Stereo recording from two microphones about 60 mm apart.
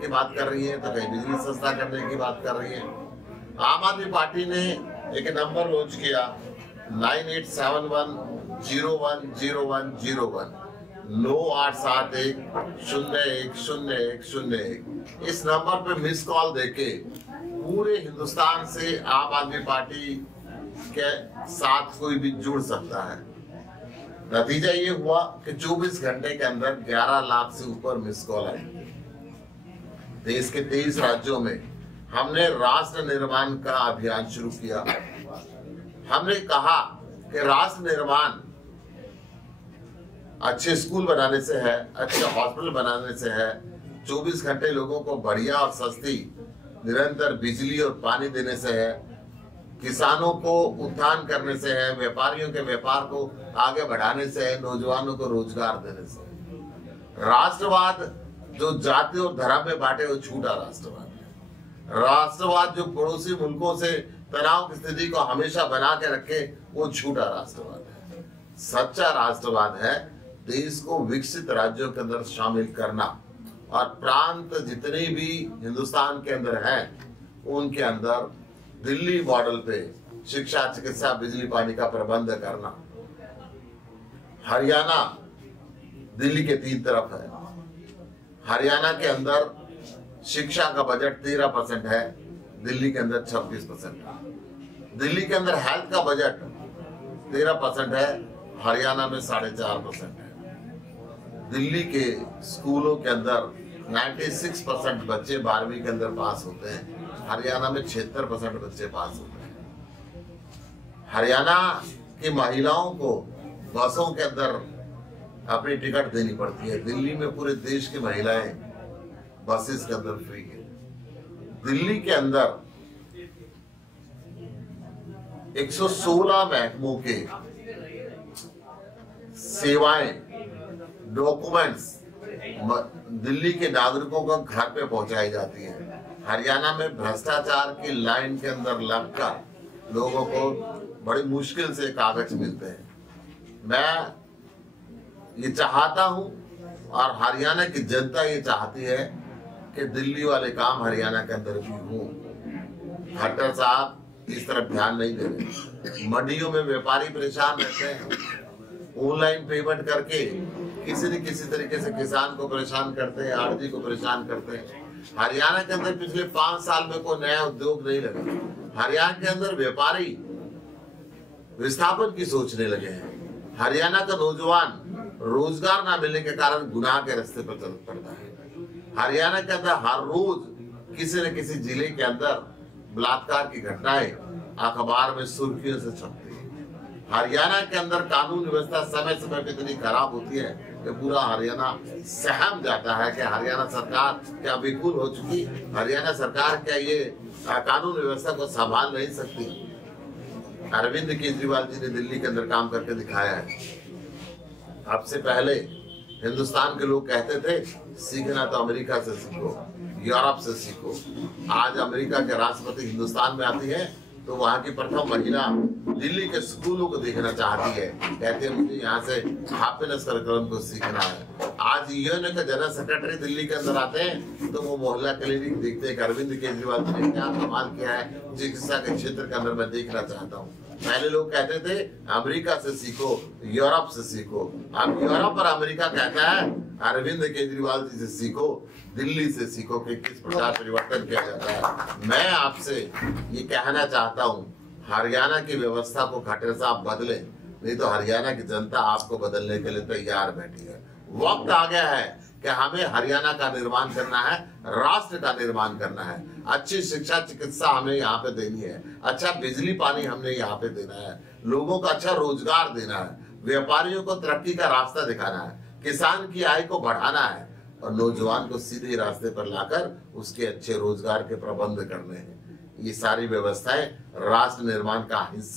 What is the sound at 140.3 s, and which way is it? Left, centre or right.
A man's voice, centre.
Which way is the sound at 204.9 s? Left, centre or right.
Centre.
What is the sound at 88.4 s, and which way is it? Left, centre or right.
A man's voice, centre.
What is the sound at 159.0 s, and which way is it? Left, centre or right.
A man's voice, centre.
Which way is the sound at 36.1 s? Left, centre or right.
Centre.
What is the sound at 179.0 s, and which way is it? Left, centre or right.
Speech, centre.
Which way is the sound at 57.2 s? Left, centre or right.
Centre.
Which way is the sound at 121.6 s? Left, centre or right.
Centre.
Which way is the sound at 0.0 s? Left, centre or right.
Centre.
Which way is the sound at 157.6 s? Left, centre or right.
Left.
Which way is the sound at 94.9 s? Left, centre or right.
Centre.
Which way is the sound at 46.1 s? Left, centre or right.
Centre.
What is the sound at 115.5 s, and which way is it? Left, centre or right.
A man's voice, centre.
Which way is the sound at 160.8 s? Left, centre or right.
Centre.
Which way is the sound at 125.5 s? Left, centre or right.
Centre.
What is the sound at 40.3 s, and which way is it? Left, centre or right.
A man's voice, centre.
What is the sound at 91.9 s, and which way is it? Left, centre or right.
A man's voice, centre.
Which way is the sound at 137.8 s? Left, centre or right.
Centre.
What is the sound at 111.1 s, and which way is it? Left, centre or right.
A man's voice, centre.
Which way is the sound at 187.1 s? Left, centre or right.
Centre.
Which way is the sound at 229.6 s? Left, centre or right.
Centre.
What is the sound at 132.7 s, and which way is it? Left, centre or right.
A man's voice, centre.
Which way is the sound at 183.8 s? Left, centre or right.
Centre.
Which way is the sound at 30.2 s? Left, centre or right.
Centre.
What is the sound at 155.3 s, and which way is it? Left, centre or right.
Speech, left.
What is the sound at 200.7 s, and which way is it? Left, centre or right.
A man's voice, centre.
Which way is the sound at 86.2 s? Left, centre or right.
Left.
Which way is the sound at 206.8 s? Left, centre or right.
Centre.